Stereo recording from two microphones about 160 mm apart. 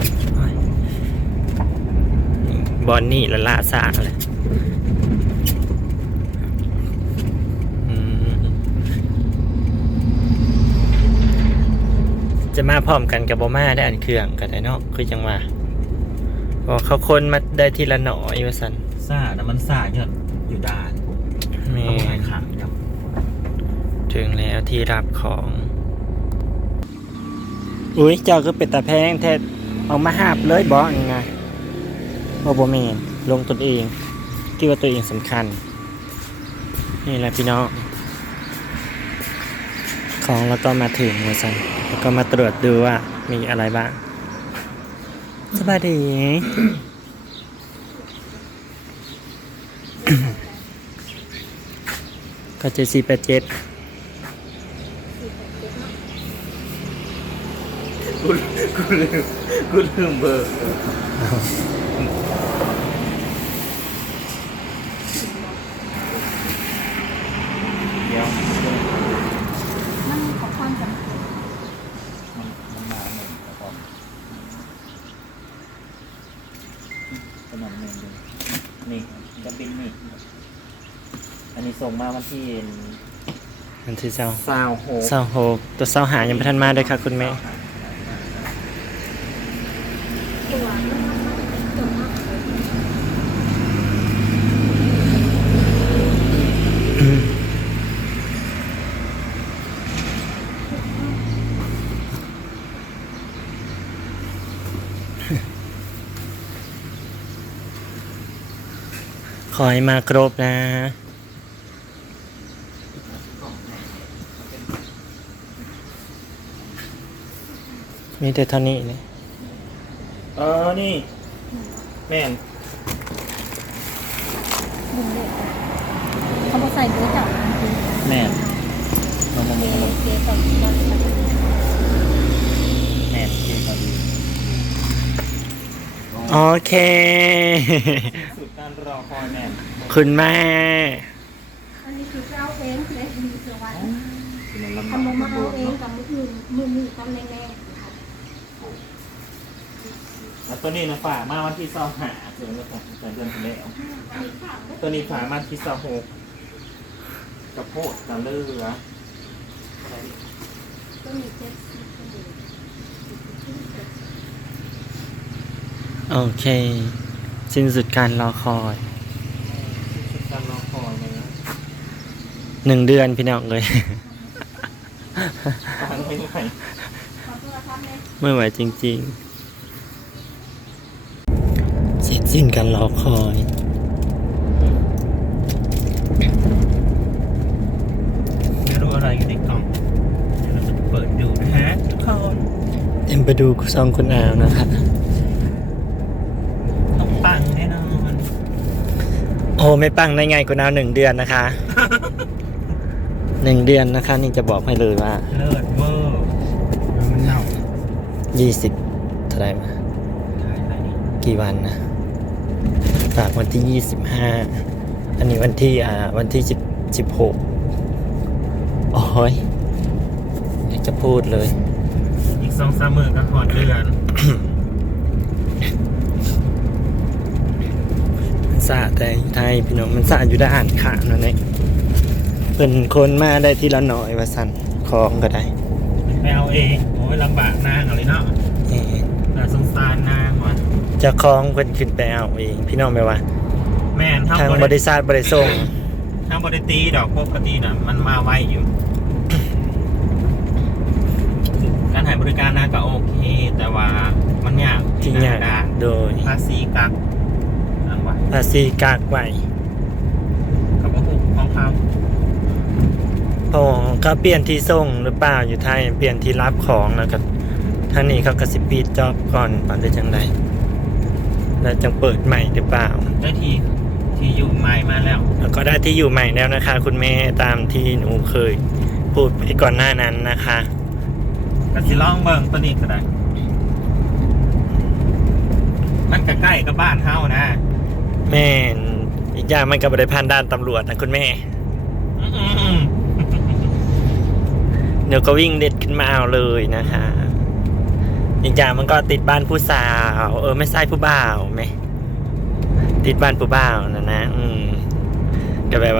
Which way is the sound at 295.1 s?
Centre (ahead or behind).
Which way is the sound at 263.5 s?
5° left (ahead or behind).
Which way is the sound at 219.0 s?
35° left (ahead or behind).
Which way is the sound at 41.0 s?
75° left (ahead or behind).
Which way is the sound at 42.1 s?
5° left (ahead or behind).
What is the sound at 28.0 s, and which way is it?
Speech, 5° left (ahead or behind).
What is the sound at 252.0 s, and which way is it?
Speech, 40° left (ahead or behind).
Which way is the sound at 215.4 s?
Centre (ahead or behind).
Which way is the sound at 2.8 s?
5° left (ahead or behind).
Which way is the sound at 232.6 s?
40° left (ahead or behind).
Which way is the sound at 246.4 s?
40° left (ahead or behind).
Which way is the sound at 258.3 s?
5° left (ahead or behind).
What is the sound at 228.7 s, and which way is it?
Speech, 20° left (ahead or behind).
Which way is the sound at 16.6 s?
15° left (ahead or behind).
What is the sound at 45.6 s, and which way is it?
Speech, 15° left (ahead or behind).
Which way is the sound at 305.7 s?
5° right (ahead or behind).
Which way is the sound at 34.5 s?
40° left (ahead or behind).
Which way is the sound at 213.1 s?
5° left (ahead or behind).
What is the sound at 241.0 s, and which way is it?
Speech, 5° left (ahead or behind).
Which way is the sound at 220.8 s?
Centre (ahead or behind).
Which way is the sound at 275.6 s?
Centre (ahead or behind).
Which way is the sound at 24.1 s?
5° left (ahead or behind).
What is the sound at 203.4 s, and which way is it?
Speech, 25° left (ahead or behind).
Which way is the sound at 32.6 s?
20° left (ahead or behind).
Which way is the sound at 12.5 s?
10° left (ahead or behind).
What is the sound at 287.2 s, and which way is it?
Speech, centre (ahead or behind).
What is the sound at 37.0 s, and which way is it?
Speech, centre (ahead or behind).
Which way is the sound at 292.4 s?
Centre (ahead or behind).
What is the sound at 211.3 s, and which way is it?
Speech, 5° left (ahead or behind).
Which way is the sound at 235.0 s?
5° left (ahead or behind).